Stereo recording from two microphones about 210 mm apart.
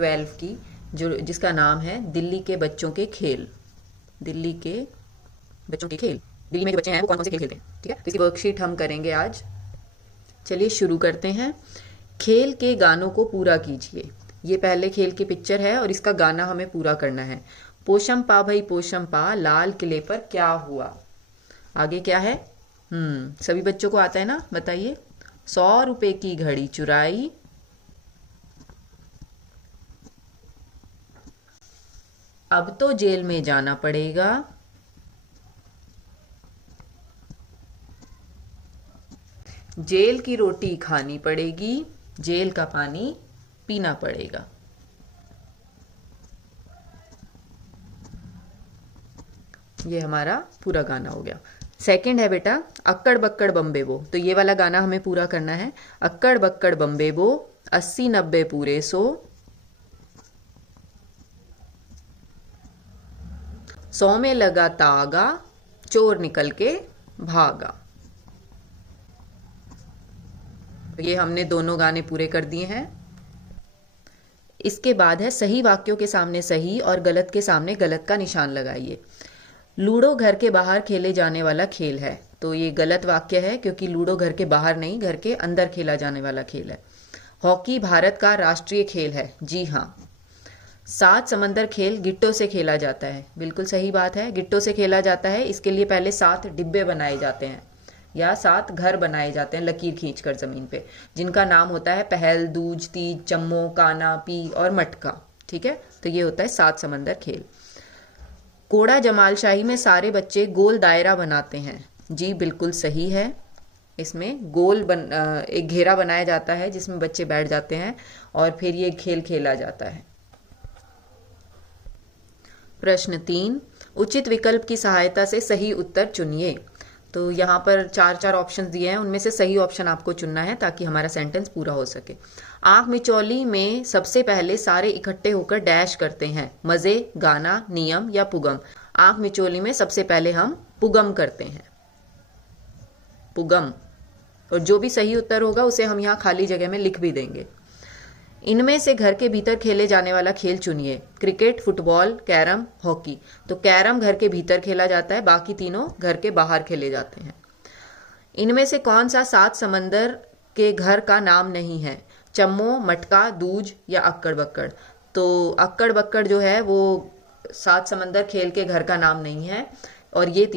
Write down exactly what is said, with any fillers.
Twelve की, जो जिसका नाम है दिल्ली के बच्चों के खेल। दिल्ली के बच्चों के खेल, दिल्ली में जो बच्चे हैं वो कौन कौन से खेल खेलते हैं, ठीक है। तो इसकी वर्कशीट हम करेंगे आज। चलिए शुरू करते हैं। खेल के गानों को पूरा कीजिए। ये पहले खेल की पिक्चर है और इसका गाना हमें पूरा करना है। पोशम पा भाई पोशम पा, लाल किले पर क्या हुआ। आगे क्या है, हम्म सभी बच्चों को आता है ना, बताइए। सौ रुपए की घड़ी चुराई, अब तो जेल में जाना पड़ेगा, जेल की रोटी खानी पड़ेगी, जेल का पानी पीना पड़ेगा। ये हमारा पूरा गाना हो गया। सेकंड है बेटा अक्कड़ बक्कड़ बम्बे बो। तो ये वाला गाना हमें पूरा करना है। अक्कड़ बक्कड़ बम्बे बो, अस्सी नब्बे पूरे सो, सौ में लगा तागा, चोर निकल के भागा। ये हमने दोनों गाने पूरे कर दिए हैं। इसके बाद है सही वाक्यों के सामने सही और गलत के सामने गलत का निशान लगाइए। लूडो घर के बाहर खेले जाने वाला खेल है, तो ये गलत वाक्य है क्योंकि लूडो घर के बाहर नहीं, घर के अंदर खेला जाने वाला खेल है। हॉकी भारत का राष्ट्रीय खेल है, जी हाँ। सात समंदर खेल गिट्टों से खेला जाता है, बिल्कुल सही बात है, गिट्टों से खेला जाता है। इसके लिए पहले सात डिब्बे बनाए जाते हैं या सात घर बनाए जाते हैं लकीर खींचकर जमीन पे, जिनका नाम होता है पहल, दूज, तीज, चम्मो, काना, पी और मटका, ठीक है। तो ये होता है सात समंदर खेल। कोड़ा जमालशाही में सारे बच्चे गोल दायरा बनाते हैं, जी बिल्कुल सही है। इसमें गोल बन एक घेरा बनाया जाता है जिसमें बच्चे बैठ जाते हैं और फिर ये खेल खेला जाता है। प्रश्न तीन, उचित विकल्प की सहायता से सही उत्तर चुनिए। तो यहाँ पर चार चार ऑप्शन दिए हैं, उनमें से सही ऑप्शन आपको चुनना है ताकि हमारा सेंटेंस पूरा हो सके। आंख मिचौली में सबसे पहले सारे इकट्ठे होकर डैश करते हैं, मजे, गाना, नियम या पुगम। आंख मिचौली में सबसे पहले हम पुगम करते हैं, पुगम। और जो भी सही उत्तर होगा उसे हम यहाँ खाली जगह में लिख भी देंगे। इनमें से घर के भीतर खेले जाने वाला खेल चुनिए। Cricket, football, carrom, hockey. तो कैरम घर के भीतर खेला जाता है, बाकी तीनों घर के बाहर खेले जाते हैं। इनमें से कौन सा सात समंदर के घर का नाम नहीं है। चम्मो, मटका, दूज या अक्कड़ बक्कड़। तो अक्कड़ बक्कड़ जो है वो सात समंदर खेल के घर का नाम नहीं है और ये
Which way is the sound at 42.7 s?
65° left (ahead or behind).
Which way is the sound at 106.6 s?
55° left (ahead or behind).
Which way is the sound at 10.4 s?
55° left (ahead or behind).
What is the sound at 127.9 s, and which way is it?
Speech, 55° left (ahead or behind).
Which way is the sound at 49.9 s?
40° left (ahead or behind).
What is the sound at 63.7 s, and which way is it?
Biting, 60° left (ahead or behind).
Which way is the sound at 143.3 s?
60° left (ahead or behind).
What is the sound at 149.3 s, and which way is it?
A woman's voice, 60° left (ahead or behind).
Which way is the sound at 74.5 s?
55° left (ahead or behind).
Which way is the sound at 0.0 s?
45° left (ahead or behind).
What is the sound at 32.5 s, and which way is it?
Speech, 65° left (ahead or behind).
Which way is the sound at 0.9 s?
60° left (ahead or behind).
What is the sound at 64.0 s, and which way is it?
Speech, 55° left (ahead or behind).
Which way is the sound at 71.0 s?
50° left (ahead or behind).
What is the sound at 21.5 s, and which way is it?
A woman's voice, 55° left (ahead or behind).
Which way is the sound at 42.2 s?
60° left (ahead or behind).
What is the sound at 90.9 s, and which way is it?
Speech, 55° left (ahead or behind).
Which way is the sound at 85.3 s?
55° left (ahead or behind).